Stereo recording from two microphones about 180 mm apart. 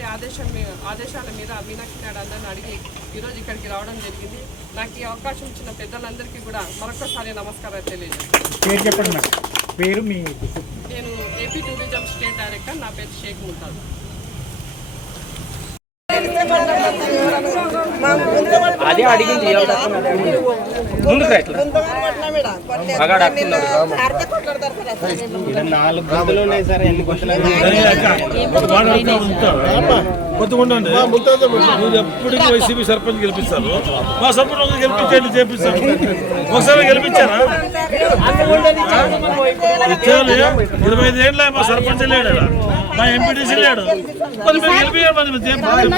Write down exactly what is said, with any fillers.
ఆదేశం ఆదేశాల మీద మీనాక్షి నాయుడు అందరిని అడిగి ఈరోజు ఇక్కడికి రావడం జరిగింది. నాకు ఈ అవకాశం ఇచ్చిన పెద్దలందరికీ కూడా మరొకసారి నమస్కారాలు తెలియజేస్తాను. నేను ఏపీ టూరిజం స్టేట్ డైరెక్టర్, నా పేరు షేక్ ముంతాజ్. అదే అడిగింది నాలుగు గంటలు ఉన్నాయి సార్. ఎన్ని గంటలు ఎప్పుడు వైసీపీ సర్పంచ్ గెలిపిస్తారు, మా సర్పంచ్ గెలిపించండి చేపిస్తారు. ఒకసారి గెలిపించారా? ఇరవై ఐదు ఏళ్ళ మా సర్పంచ్ లేడు, మా ఎంపీటీసీ లేడు, మరి గెలిపి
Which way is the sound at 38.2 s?
20° right (ahead or behind).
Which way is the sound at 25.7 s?
45° left (ahead or behind).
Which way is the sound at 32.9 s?
10° left (ahead or behind).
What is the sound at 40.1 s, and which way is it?
A man's voice, 5° left (ahead or behind).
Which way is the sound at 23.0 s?
Centre (ahead or behind).